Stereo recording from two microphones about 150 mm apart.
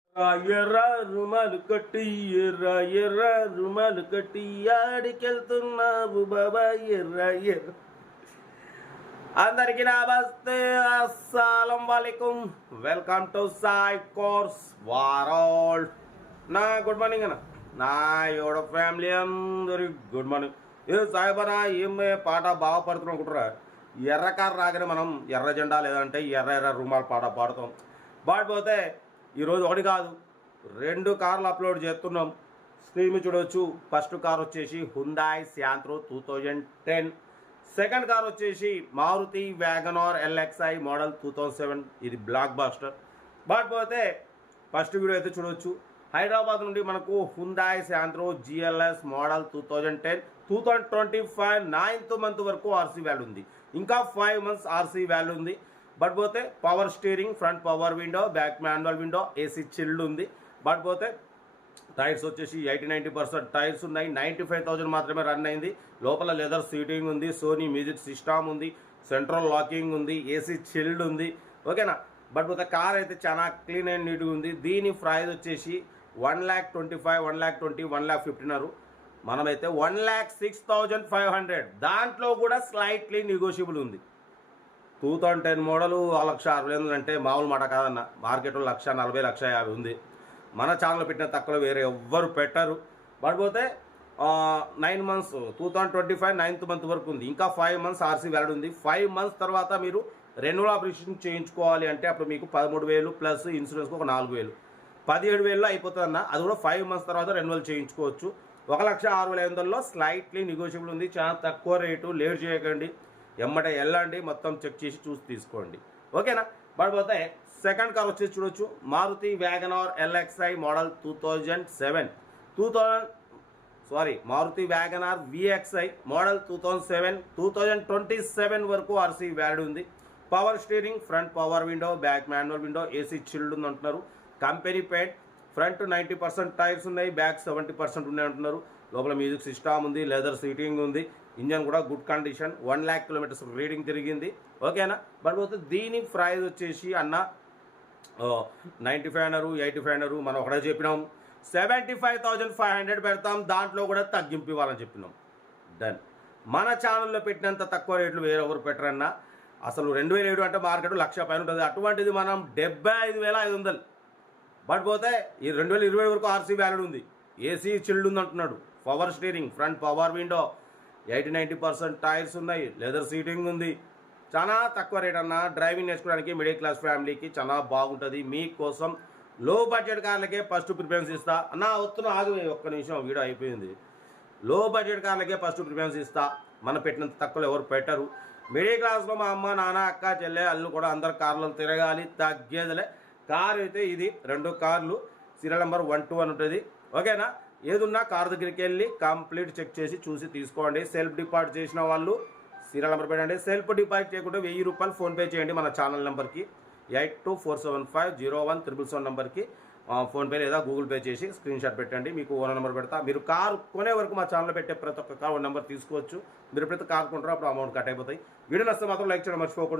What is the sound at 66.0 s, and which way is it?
A man's voice, 10° left (ahead or behind).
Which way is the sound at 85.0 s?
15° left (ahead or behind).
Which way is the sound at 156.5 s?
15° left (ahead or behind).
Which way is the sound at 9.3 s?
15° left (ahead or behind).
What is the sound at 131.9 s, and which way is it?
Speech, 15° left (ahead or behind).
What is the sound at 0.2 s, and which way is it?
Speech, 15° left (ahead or behind).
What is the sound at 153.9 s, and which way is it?
A man's voice, 15° left (ahead or behind).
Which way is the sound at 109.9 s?
15° left (ahead or behind).